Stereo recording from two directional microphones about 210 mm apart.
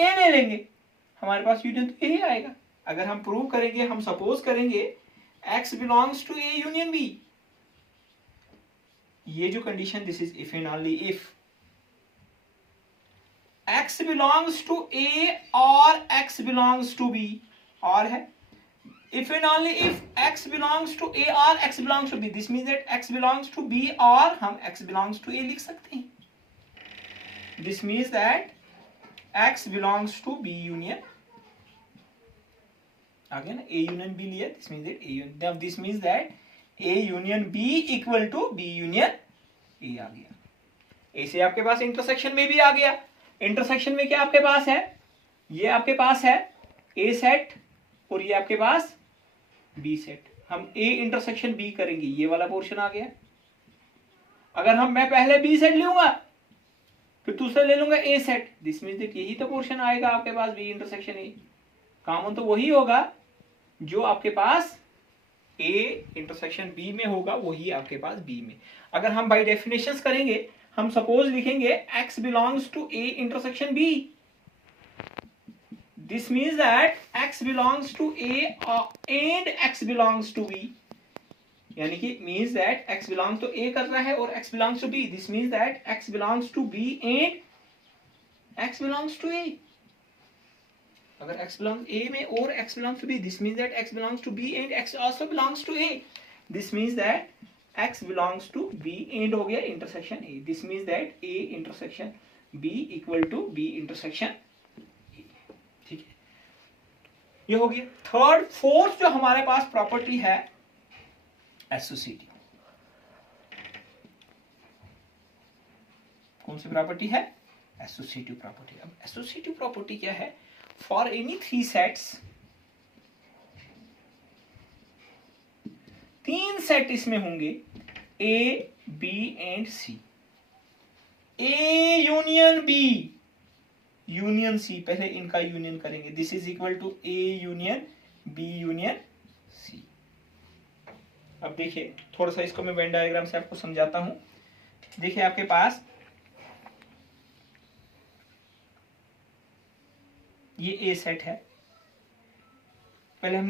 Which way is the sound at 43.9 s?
Centre (ahead or behind).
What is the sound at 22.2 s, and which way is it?
Speech, 15° left (ahead or behind).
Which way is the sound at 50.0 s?
Centre (ahead or behind).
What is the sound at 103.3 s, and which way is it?
Speech, centre (ahead or behind).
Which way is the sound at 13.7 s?
20° left (ahead or behind).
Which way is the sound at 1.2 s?
5° left (ahead or behind).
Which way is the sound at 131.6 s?
20° left (ahead or behind).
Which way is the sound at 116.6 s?
15° left (ahead or behind).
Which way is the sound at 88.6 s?
Centre (ahead or behind).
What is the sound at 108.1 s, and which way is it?
Speech, 15° left (ahead or behind).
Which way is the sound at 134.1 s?
15° left (ahead or behind).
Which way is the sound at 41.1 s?
10° left (ahead or behind).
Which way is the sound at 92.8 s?
45° left (ahead or behind).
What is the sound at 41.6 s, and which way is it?
Speech, 25° left (ahead or behind).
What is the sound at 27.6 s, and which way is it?
Speech, 15° left (ahead or behind).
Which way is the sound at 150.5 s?
15° left (ahead or behind).